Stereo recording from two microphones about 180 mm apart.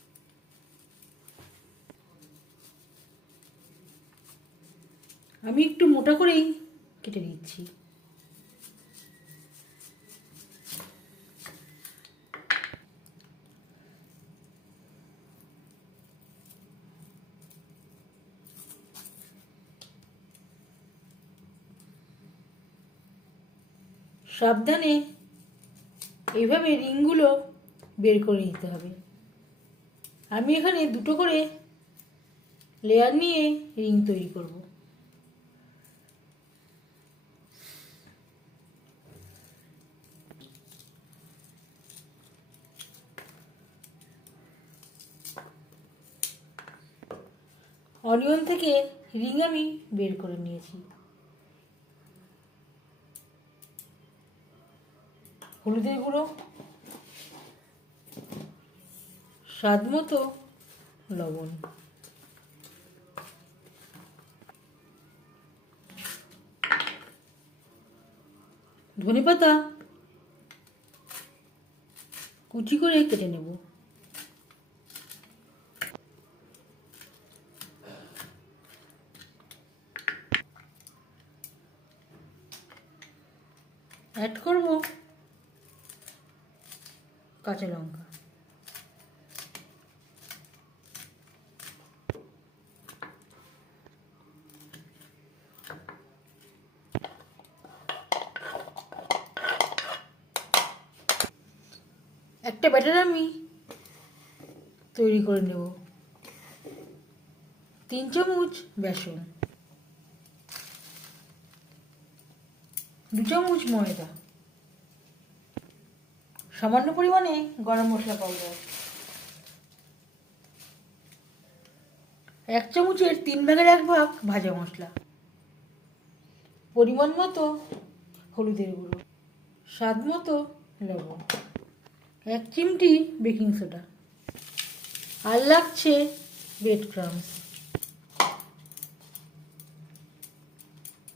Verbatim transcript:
আমি একটু মোটা করেই কেটে নিচ্ছি। সাবধানে এইভাবে রিংগুলো বের করে নিতে হবে। আমি এখানে দুটো করে লেয়ার নিয়ে রিং তৈরি করব। অনিয়ন থেকে রিং আমি বের করে নিয়েছি। হলুদের গুঁড়ো, স্বাদ মতো লবণ, ধনেপাতা কুচি করে কেটে নেব। অ্যাড করব কাঁচা লঙ্কা, একটা ব্যাটার আমি তৈরি করে নেব। তিন চামচ বেসন, দু চামচ ময়দা, সামান্য পরিমাণে গরম মশলা পাউডার, এক চামচের তিন ভাগের এক ভাগ ভাজা মশলা, পরিমাণ মতো হলুদের গুঁড়ো, স্বাদ মতো লবণ, এক চিমটি বেকিং সোডা, আর লাগছে ব্রেড ক্রাম্বস।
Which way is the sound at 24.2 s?
35° left (ahead or behind).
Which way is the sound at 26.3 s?
35° left (ahead or behind).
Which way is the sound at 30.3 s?
35° left (ahead or behind).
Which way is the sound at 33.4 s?
40° left (ahead or behind).